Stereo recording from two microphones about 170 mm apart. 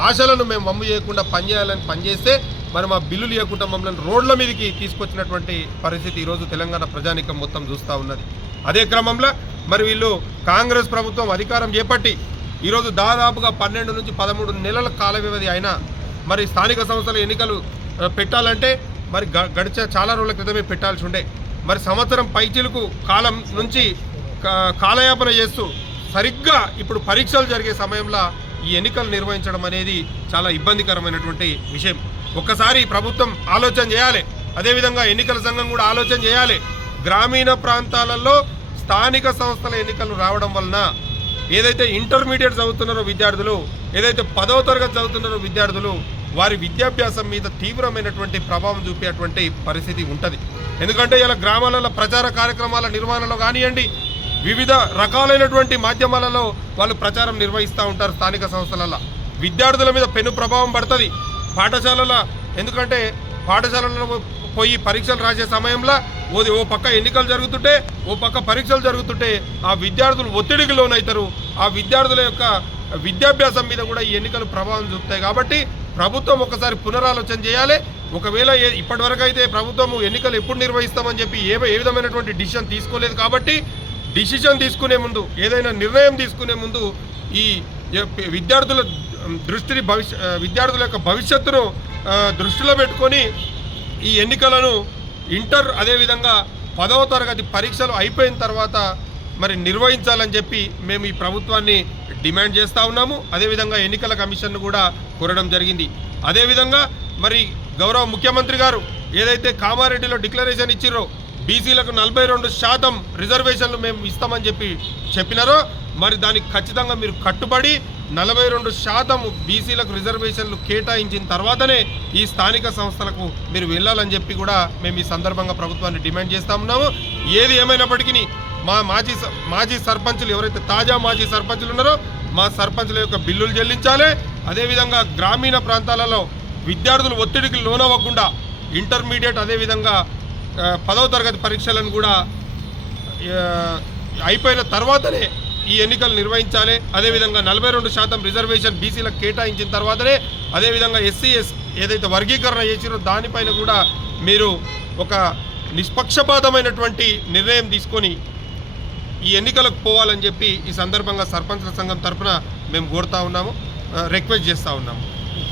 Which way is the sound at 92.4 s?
5° right (ahead or behind).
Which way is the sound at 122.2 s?
5° right (ahead or behind).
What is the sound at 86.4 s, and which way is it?
A man's voice, 10° left (ahead or behind).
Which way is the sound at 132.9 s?
10° right (ahead or behind).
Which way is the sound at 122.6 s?
10° left (ahead or behind).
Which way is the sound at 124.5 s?
10° right (ahead or behind).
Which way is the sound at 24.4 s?
5° left (ahead or behind).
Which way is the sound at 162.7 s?
5° right (ahead or behind).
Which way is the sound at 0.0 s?
Centre (ahead or behind).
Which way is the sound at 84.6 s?
5° right (ahead or behind).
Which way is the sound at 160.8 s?
5° left (ahead or behind).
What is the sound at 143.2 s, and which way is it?
A man's voice, 10° right (ahead or behind).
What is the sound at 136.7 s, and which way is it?
A man's voice, 5° right (ahead or behind).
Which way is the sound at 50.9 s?
10° left (ahead or behind).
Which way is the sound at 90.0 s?
10° left (ahead or behind).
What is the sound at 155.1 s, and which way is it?
A man's voice, 10° right (ahead or behind).